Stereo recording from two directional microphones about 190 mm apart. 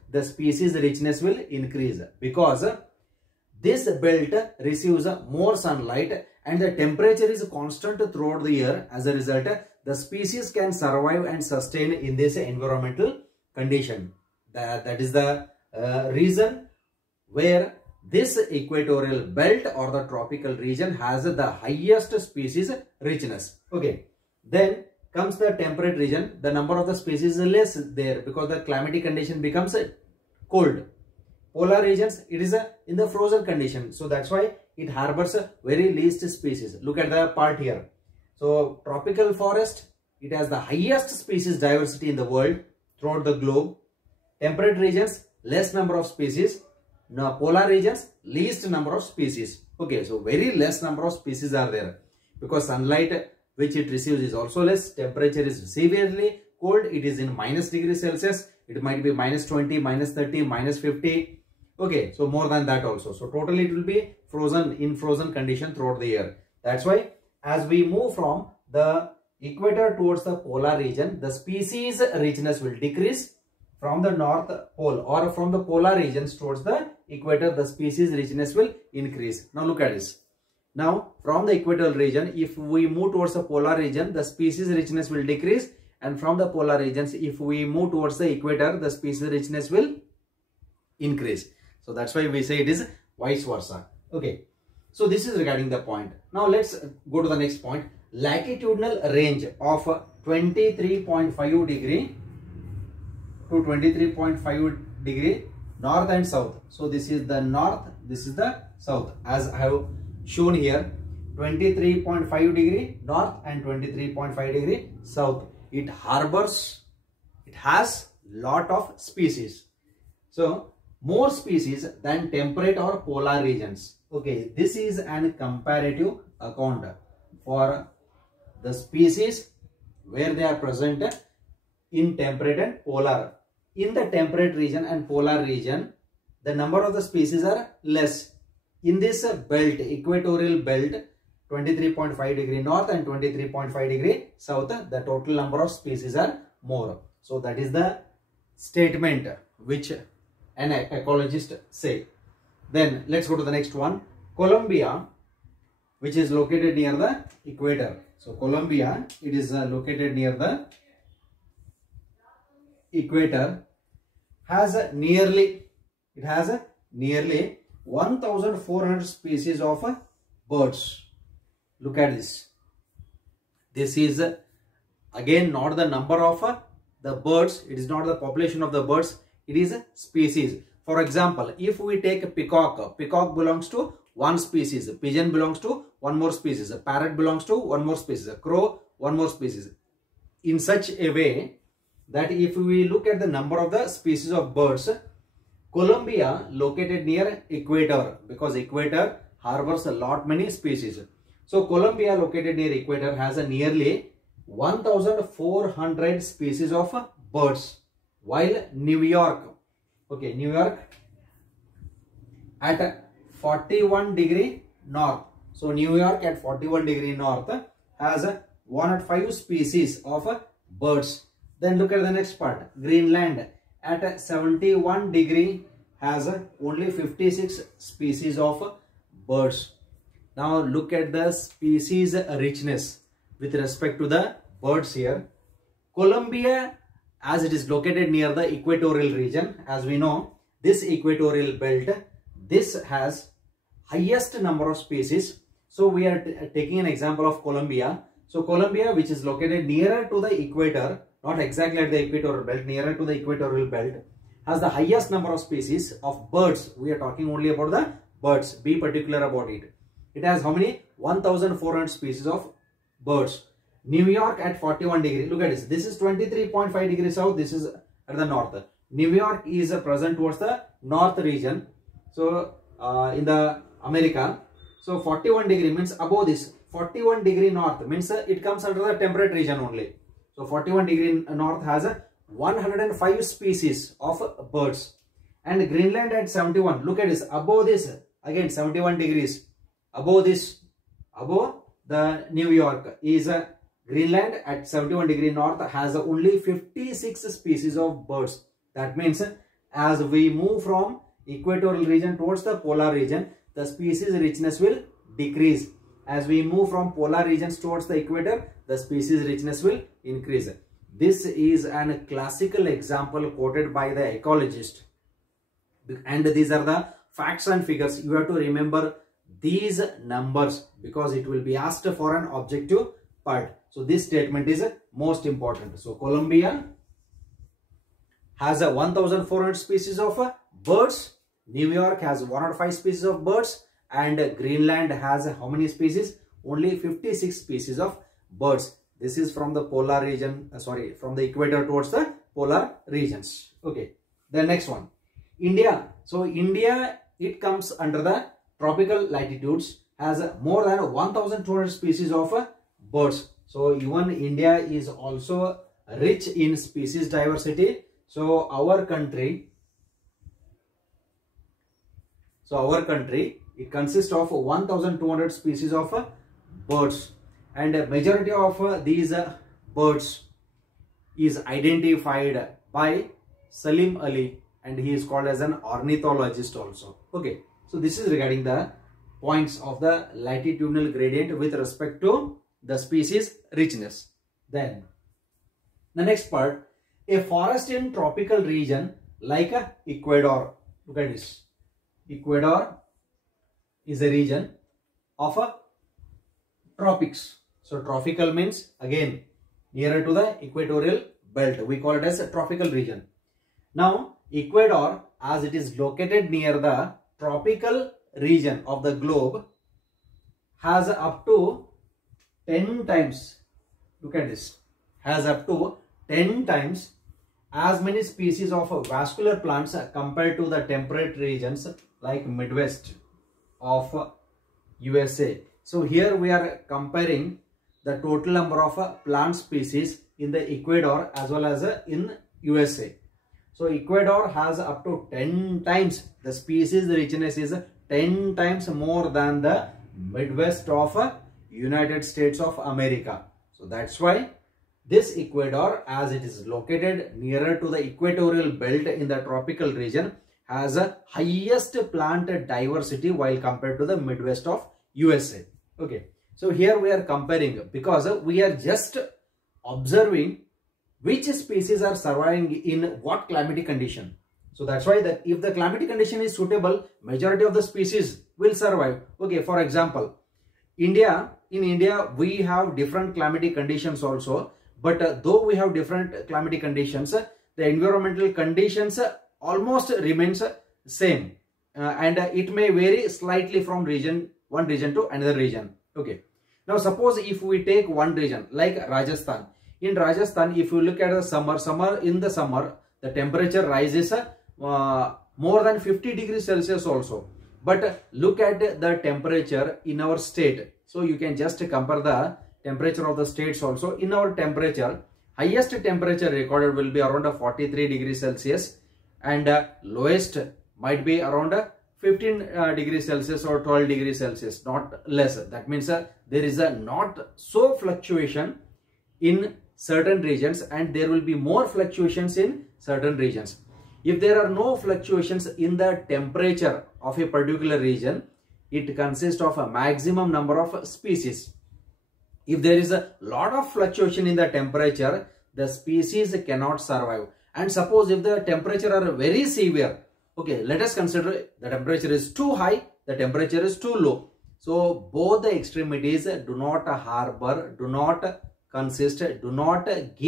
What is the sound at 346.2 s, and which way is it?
Speech, 10° right (ahead or behind).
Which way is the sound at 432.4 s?
15° left (ahead or behind).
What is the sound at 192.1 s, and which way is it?
Speech, centre (ahead or behind).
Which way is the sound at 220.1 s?
20° left (ahead or behind).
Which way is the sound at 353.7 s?
5° left (ahead or behind).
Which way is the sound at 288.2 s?
15° right (ahead or behind).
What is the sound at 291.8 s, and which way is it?
Speech, 5° right (ahead or behind).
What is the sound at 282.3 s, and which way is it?
Speech, 10° right (ahead or behind).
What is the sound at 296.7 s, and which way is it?
Speech, 15° right (ahead or behind).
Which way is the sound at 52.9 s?
10° left (ahead or behind).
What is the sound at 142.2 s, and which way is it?
Speech, 20° left (ahead or behind).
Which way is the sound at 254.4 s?
15° right (ahead or behind).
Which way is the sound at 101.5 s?
10° left (ahead or behind).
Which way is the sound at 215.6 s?
25° left (ahead or behind).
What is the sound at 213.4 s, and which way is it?
Speech, 10° left (ahead or behind).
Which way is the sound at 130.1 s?
20° left (ahead or behind).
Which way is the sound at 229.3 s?
15° left (ahead or behind).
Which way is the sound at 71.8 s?
10° left (ahead or behind).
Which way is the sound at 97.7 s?
Centre (ahead or behind).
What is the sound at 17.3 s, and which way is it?
Speech, 15° left (ahead or behind).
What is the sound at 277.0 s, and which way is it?
Speech, 15° right (ahead or behind).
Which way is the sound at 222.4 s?
15° left (ahead or behind).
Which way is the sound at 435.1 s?
5° left (ahead or behind).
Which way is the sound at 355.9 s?
Centre (ahead or behind).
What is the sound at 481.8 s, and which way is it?
Speech, 5° left (ahead or behind).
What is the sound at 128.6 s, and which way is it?
Speech, 20° left (ahead or behind).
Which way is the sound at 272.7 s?
10° right (ahead or behind).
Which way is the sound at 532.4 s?
5° left (ahead or behind).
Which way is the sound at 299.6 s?
10° right (ahead or behind).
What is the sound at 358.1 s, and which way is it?
Speech, centre (ahead or behind).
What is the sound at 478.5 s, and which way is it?
Speech, 5° left (ahead or behind).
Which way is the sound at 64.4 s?
10° left (ahead or behind).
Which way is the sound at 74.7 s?
10° left (ahead or behind).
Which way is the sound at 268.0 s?
10° right (ahead or behind).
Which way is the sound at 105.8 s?
20° left (ahead or behind).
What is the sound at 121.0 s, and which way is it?
Speech, centre (ahead or behind).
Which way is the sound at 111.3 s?
10° left (ahead or behind).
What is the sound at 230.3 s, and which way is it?
Speech, centre (ahead or behind).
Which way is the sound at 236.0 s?
5° right (ahead or behind).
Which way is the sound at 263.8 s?
10° right (ahead or behind).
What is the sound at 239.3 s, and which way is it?
Speech, 5° right (ahead or behind).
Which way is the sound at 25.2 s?
10° left (ahead or behind).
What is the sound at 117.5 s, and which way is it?
Speech, centre (ahead or behind).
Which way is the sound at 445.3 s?
10° left (ahead or behind).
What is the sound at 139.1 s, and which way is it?
Speech, 20° left (ahead or behind).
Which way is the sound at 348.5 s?
5° right (ahead or behind).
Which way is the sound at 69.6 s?
5° left (ahead or behind).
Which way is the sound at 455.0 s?
Centre (ahead or behind).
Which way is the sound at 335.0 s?
10° right (ahead or behind).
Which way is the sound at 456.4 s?
10° left (ahead or behind).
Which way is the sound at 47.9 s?
10° left (ahead or behind).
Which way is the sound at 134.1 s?
15° left (ahead or behind).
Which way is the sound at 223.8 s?
10° left (ahead or behind).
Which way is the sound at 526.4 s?
Centre (ahead or behind).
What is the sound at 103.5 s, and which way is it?
Speech, 10° left (ahead or behind).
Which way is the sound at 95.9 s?
5° right (ahead or behind).